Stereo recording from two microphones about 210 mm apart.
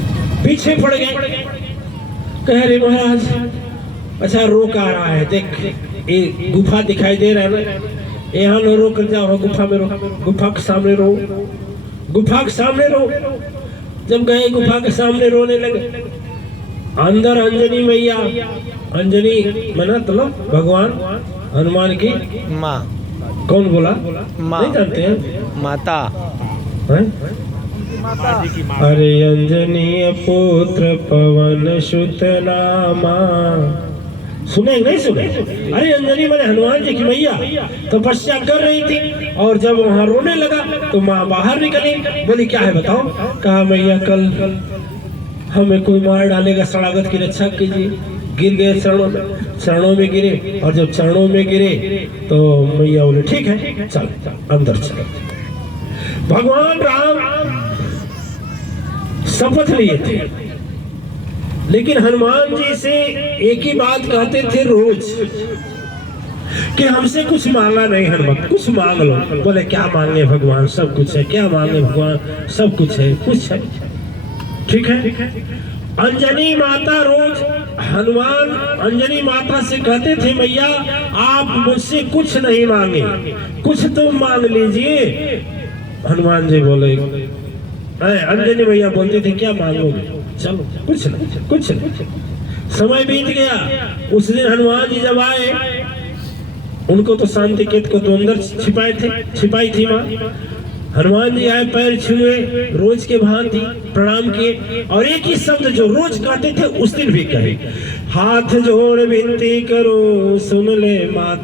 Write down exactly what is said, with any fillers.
पीछे पड़ गए, कह रहे महाराज अच्छा रोक आ रहा है, देख एक गुफा दिखाई दे रहा है ना, यहाँ नो रोक कर जाओ, गुफा में रो, गुफा के सामने रो, गुफा के सामने रो। जब गए गुफा के सामने रोने लगे, अंदर अंजनी मैया, अंजनी मना मतलब भगवान हनुमान की माँ, कौन बोला नहीं जानते हैं, माता है? अरे अंजनी पुत्र पवन सुत नामा, सुने नहीं सुने? अरे अंजनी मैंने हनुमान जी की मैया तपस्या तो कर रही थी और जब वहाँ रोने लगा तो माँ बाहर निकली, बोली क्या है बताओ? कहा मैया कल हमें कोई मार डालेगा, शरणागत की रक्षा कीजिए। गिर गए चरणों में, चरणों में गिरे और जब चरणों में गिरे तो मैया बोले ठीक है चल अंदर चल। भगवान राम शपथ लिए थे, लेकिन हनुमान जी से एक ही बात कहते थे रोज कि हमसे कुछ मांगा नहीं हनुमान, कुछ मांग लो। बोले क्या मांगे भगवान? सब कुछ है। क्या मांगे भगवान? सब कुछ है। कुछ है ठीक है। अंजनी माता रोज हनुमान अंजनी माता से कहते थे मैया आप मुझसे कुछ नहीं मांगे, कुछ तुम मांग लीजिए। हनुमान जी बोले, अंजनी मैया बोलते थे क्या मांगोगे? चलो कुछ नहीं, कुछ नहीं। समय बीत गया। उस दिन हनुमान जी जब आए, उनको तो शांति केत को तो अंदर छिपाए थे, छिपाई थी माँ। हनुमान जी आए, पैर छुए रोज के भांति, प्रणाम किए और एक ही शब्द जो रोज कहते थे उस दिन भी कहे, हाथ जोड़ विनती करो सुन ले माता।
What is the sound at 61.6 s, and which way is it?
A man's voice, 50° left (ahead or behind).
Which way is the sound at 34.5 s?
55° left (ahead or behind).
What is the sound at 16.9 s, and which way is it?
A man's voice, 55° left (ahead or behind).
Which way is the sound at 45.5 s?
55° left (ahead or behind).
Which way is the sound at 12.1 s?
55° left (ahead or behind).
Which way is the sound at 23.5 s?
55° left (ahead or behind).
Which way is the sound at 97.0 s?
55° left (ahead or behind).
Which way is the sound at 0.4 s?
55° left (ahead or behind).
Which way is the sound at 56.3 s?
55° left (ahead or behind).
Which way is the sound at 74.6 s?
50° left (ahead or behind).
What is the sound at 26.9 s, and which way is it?
Speech, 55° left (ahead or behind).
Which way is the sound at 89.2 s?
50° left (ahead or behind).